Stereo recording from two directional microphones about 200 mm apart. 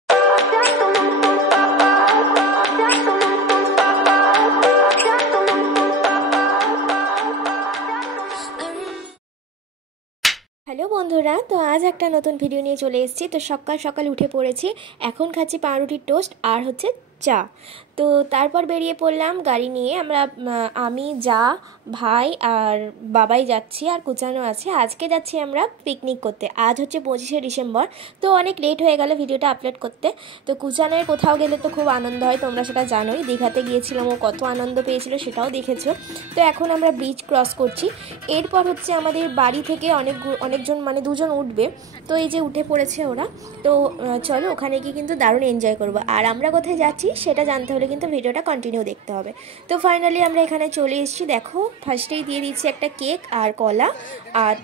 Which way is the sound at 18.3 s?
30° right (ahead or behind).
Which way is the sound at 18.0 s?
25° right (ahead or behind).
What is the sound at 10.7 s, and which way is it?
Speech, 35° right (ahead or behind).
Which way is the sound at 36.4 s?
30° right (ahead or behind).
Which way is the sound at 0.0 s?
Centre (ahead or behind).